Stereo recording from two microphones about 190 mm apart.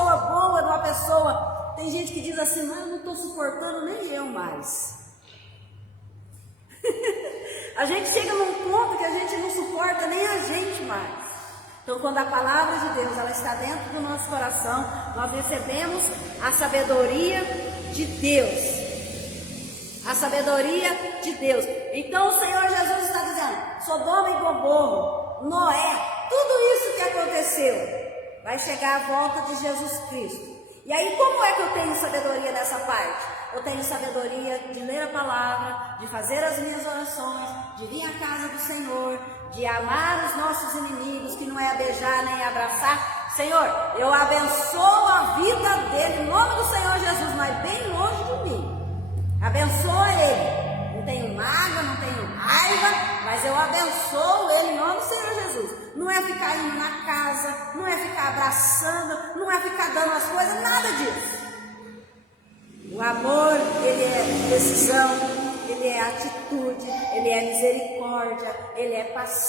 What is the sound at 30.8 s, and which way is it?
A man's voice, 10° right (ahead or behind).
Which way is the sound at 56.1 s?
15° right (ahead or behind).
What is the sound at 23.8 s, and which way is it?
A man's voice, 15° right (ahead or behind).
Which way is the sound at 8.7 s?
15° right (ahead or behind).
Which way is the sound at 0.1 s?
10° right (ahead or behind).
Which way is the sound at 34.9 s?
10° right (ahead or behind).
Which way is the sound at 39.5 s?
10° right (ahead or behind).